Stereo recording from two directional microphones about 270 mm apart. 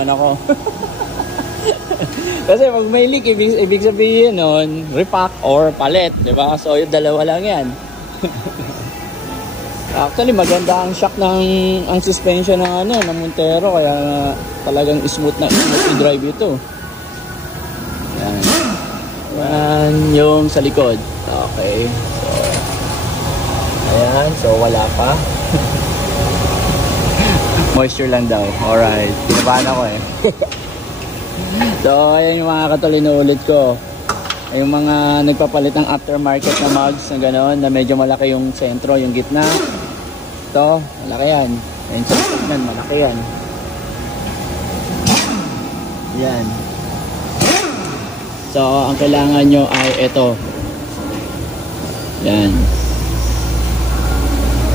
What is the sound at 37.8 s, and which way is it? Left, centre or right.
Speech, centre.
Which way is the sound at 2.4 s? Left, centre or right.
Centre.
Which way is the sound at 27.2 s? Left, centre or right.
Centre.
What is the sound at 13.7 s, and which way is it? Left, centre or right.
Speech, centre.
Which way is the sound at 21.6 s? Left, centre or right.
Centre.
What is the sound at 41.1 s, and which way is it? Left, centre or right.
Speech, centre.